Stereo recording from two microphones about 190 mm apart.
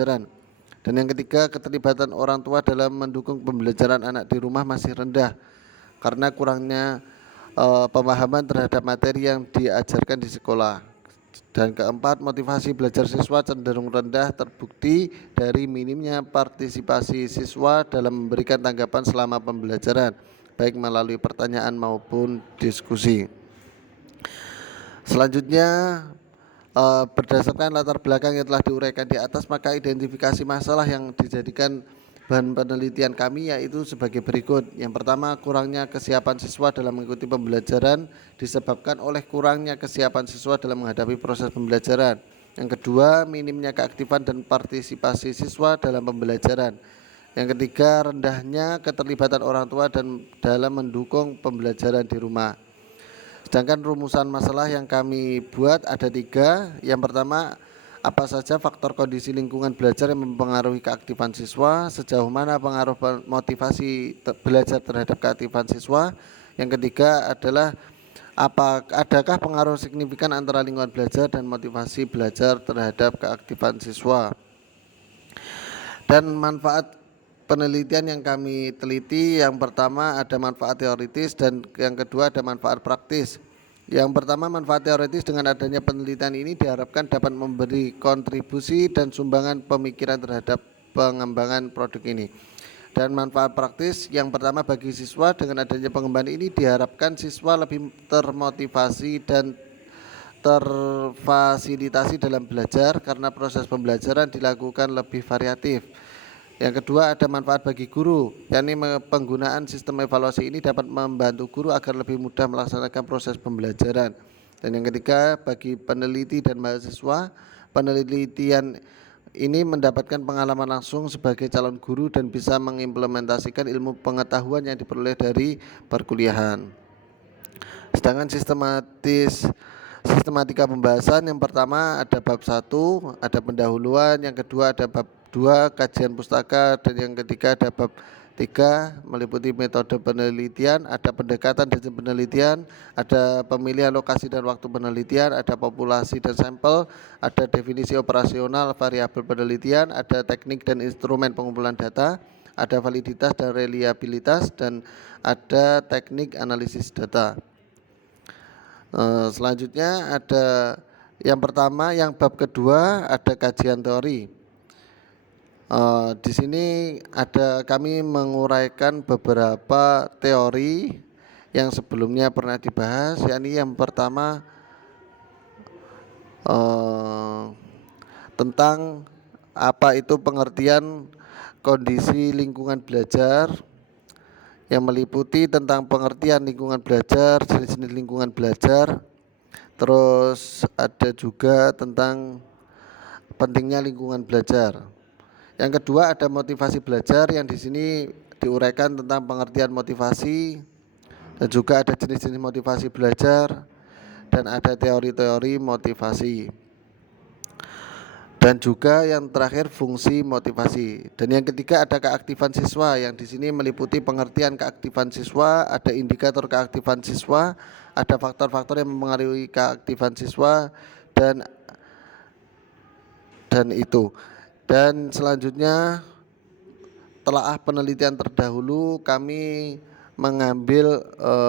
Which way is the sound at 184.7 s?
60° right (ahead or behind).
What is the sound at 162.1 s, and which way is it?
Speech, 60° right (ahead or behind).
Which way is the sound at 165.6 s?
60° right (ahead or behind).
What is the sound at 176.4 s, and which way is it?
Speech, 65° right (ahead or behind).